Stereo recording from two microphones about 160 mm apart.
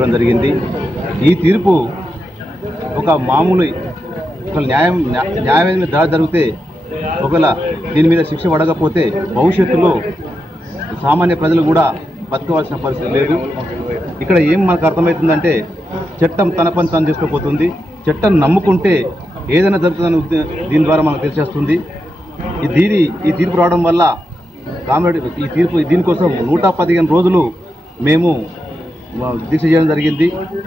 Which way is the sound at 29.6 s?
20° right (ahead or behind).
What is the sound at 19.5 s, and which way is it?
A man's voice, 15° right (ahead or behind).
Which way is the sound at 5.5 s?
15° right (ahead or behind).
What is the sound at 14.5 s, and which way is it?
A man's voice, 15° right (ahead or behind).